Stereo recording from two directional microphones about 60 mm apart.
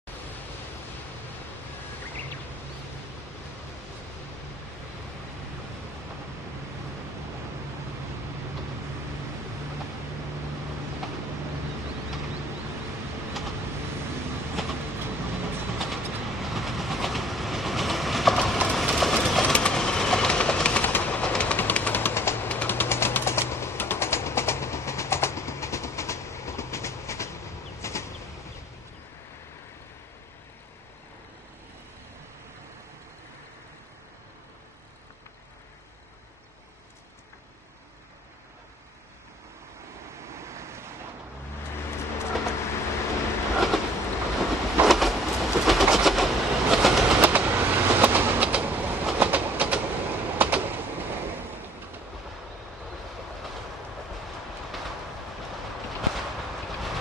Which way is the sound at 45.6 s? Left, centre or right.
Centre.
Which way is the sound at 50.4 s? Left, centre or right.
Right.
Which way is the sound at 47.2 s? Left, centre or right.
Right.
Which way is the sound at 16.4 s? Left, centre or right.
Centre.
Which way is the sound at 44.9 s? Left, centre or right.
Centre.